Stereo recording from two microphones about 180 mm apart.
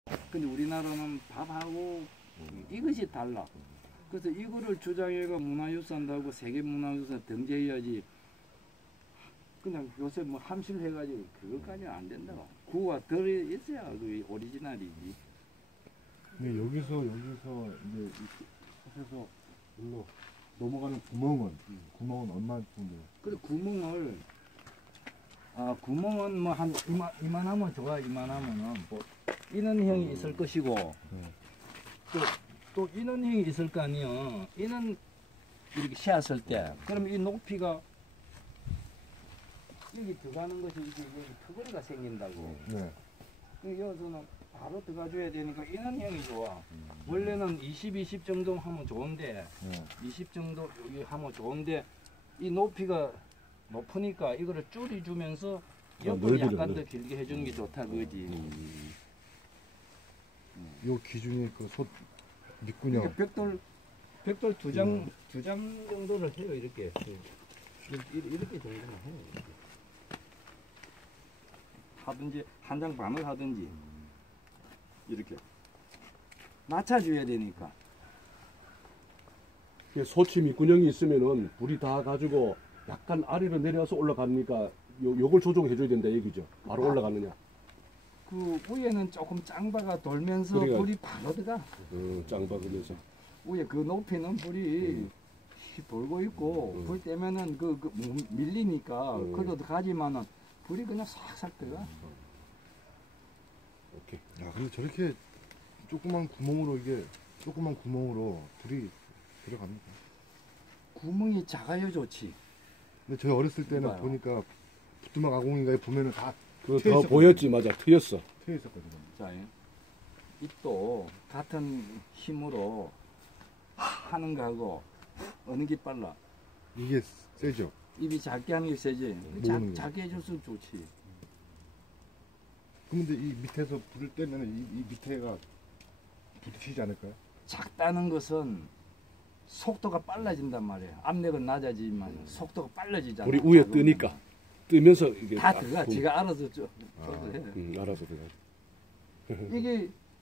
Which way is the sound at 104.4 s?
60° left (ahead or behind).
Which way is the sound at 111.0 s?
25° left (ahead or behind).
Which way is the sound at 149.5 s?
20° left (ahead or behind).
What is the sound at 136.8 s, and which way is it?
Speech, 50° left (ahead or behind).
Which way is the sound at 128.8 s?
25° left (ahead or behind).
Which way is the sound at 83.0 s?
15° right (ahead or behind).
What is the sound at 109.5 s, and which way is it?
Speech, 60° left (ahead or behind).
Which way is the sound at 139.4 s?
25° left (ahead or behind).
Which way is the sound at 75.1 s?
15° left (ahead or behind).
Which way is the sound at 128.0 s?
25° left (ahead or behind).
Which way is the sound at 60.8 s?
60° left (ahead or behind).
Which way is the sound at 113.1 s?
55° left (ahead or behind).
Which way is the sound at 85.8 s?
25° right (ahead or behind).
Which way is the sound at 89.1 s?
25° left (ahead or behind).